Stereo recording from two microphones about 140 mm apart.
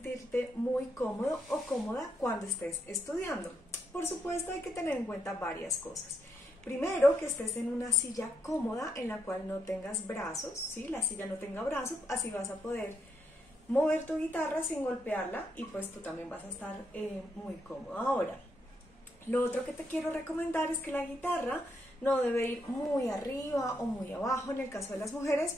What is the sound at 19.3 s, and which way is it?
A woman's voice, 15° left (ahead or behind).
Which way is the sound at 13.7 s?
15° left (ahead or behind).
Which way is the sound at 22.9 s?
25° left (ahead or behind).